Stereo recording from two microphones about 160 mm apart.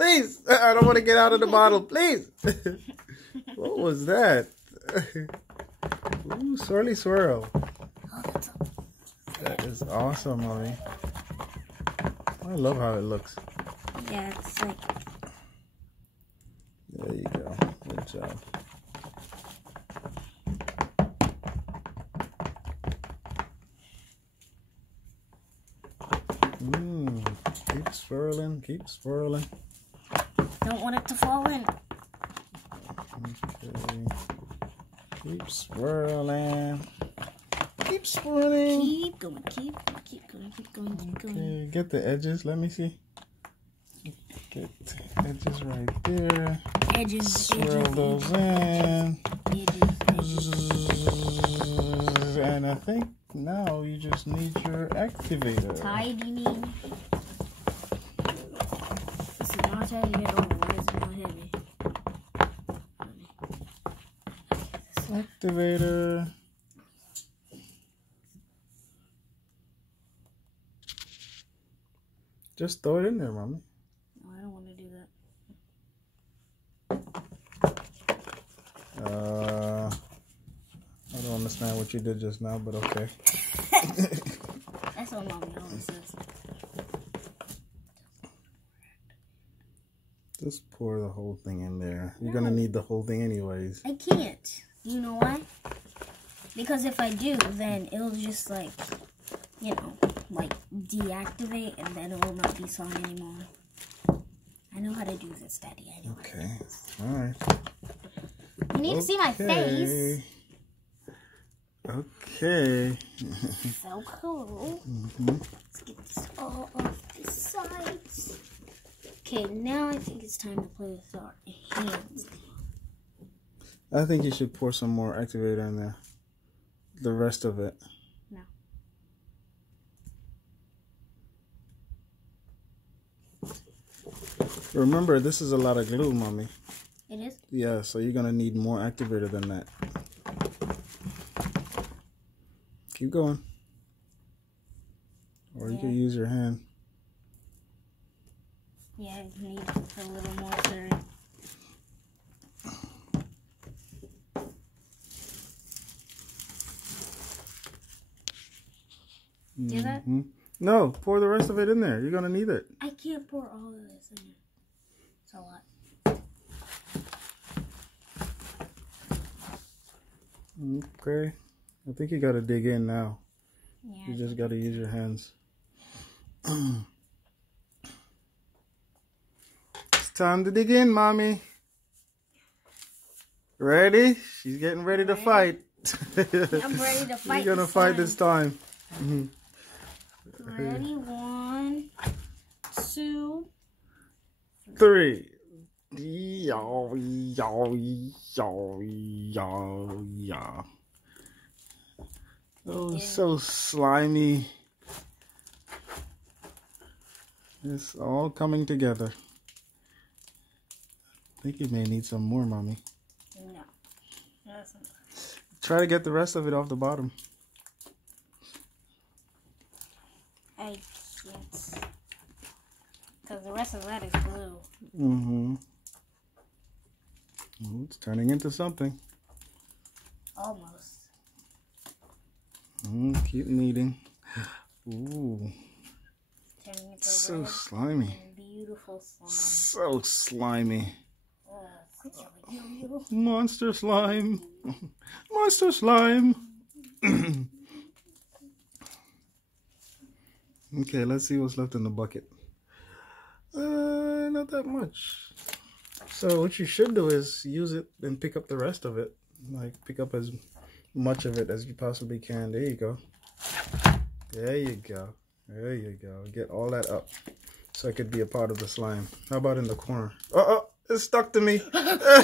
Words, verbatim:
Please. I don't want to get out of the bottle. Please. What was that? Ooh, swirly swirl. That is awesome, Mommy. I love how it looks. Yeah, it's like... There you go. Good job. Mmm. Keep swirling. Keep swirling. Don't want it to fall in. Okay. Keep swirling. Keep swirling. Keep going. Keep, keep going. Keep going. Keep going. Okay. Get the edges. Let me see. Get edges right there. Edges. Swirl edges, those edges, in. Edges, edges. And I think now you just need your activator. Tied, you mean? It's not heavy at all. Why is it not heavy? Activator. Just throw it in there, Mommy. Uh, I don't understand what you did just now, but okay. That's what Mommy always says. Just pour the whole thing in there. You're no. gonna need the whole thing anyways. I can't. You know why? Because if I do, then it'll just like, you know, like deactivate, and then it will not be song anymore. I know how to do this, Daddy. I know. Okay. How to do this. All right. You need okay. to see my face. Okay. So cool. Mm-hmm. Let's get this all off the sides. Okay, now I think it's time to play with our hands. I think you should pour some more activator in there. The rest of it. No. Remember, this is a lot of glue, Mommy. It is? Yeah, so you're going to need more activator than that. Keep going. Or yeah. you can use your hand. Yeah, I need a little more, sir. Do mm-hmm. that? No, pour the rest of it in there. You're going to need it. I can't pour all of this in there. It's a lot. Okay, I think you got to dig in now. Yeah, you just got to use your hands. It's time to dig in, Mommy. Ready? She's getting ready to fight. I'm ready to fight. You're going to fight this time. Mm-hmm. Ready? One, two, three. Yo, yo, yo, yo, yo. Oh, so slimy. It's all coming together. I think you may need some more, Mommy. No. That's enough. Try to get the rest of it off the bottom. I can't. Because the rest of that is glue. Mm-hmm. Well, it's turning into something. Almost. Mm, keep kneading. Ooh. Turning into so slimy. Beautiful slime. So slimy. Oh, yo, yo, yo. Monster slime. Monster slime. Okay, let's see what's left in the bucket. Uh, not that much. So what you should do is use it and pick up the rest of it. Like pick up as much of it as you possibly can. There you go. There you go. There you go. Get all that up so it could be a part of the slime. How about in the corner? Uh-oh, it's stuck to me.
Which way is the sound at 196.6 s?
5° right (ahead or behind).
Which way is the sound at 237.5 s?
15° right (ahead or behind).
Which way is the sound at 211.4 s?
30° right (ahead or behind).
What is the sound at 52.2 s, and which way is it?
Speech, 35° left (ahead or behind).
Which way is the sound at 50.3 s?
35° left (ahead or behind).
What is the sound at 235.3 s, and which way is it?
Speech, 20° right (ahead or behind).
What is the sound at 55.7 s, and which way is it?
A woman's voice, 10° left (ahead or behind).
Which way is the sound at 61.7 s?
10° left (ahead or behind).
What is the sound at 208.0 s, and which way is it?
Speech, 25° right (ahead or behind).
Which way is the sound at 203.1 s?
25° right (ahead or behind).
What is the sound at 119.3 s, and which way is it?
Speech, 5° left (ahead or behind).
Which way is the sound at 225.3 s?
25° right (ahead or behind).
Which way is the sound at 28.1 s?
20° left (ahead or behind).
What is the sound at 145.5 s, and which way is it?
Speech, 25° left (ahead or behind).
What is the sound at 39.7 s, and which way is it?
Speech, 25° right (ahead or behind).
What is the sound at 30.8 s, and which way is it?
Speech, 15° right (ahead or behind).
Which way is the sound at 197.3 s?
15° right (ahead or behind).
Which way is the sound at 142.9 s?
30° left (ahead or behind).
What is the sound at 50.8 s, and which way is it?
Music, 35° left (ahead or behind).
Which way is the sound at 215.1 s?
20° right (ahead or behind).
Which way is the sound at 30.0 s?
15° left (ahead or behind).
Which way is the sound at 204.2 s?
25° right (ahead or behind).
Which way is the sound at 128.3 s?
10° left (ahead or behind).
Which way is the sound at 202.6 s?
15° right (ahead or behind).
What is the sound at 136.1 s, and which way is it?
Speech, 25° left (ahead or behind).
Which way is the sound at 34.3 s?
20° left (ahead or behind).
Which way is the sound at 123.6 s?
30° left (ahead or behind).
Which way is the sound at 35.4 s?
10° left (ahead or behind).